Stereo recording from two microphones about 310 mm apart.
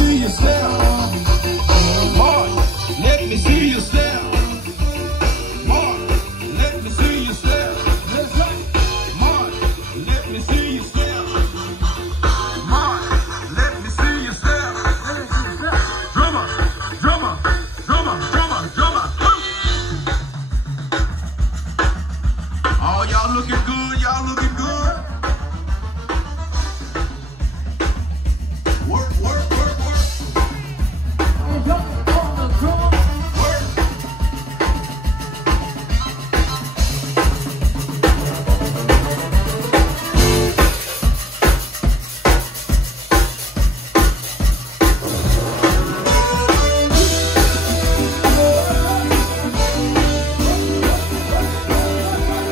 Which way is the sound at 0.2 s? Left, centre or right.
Centre.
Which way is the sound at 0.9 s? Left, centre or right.
Right.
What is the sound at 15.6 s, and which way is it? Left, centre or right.
Music, centre.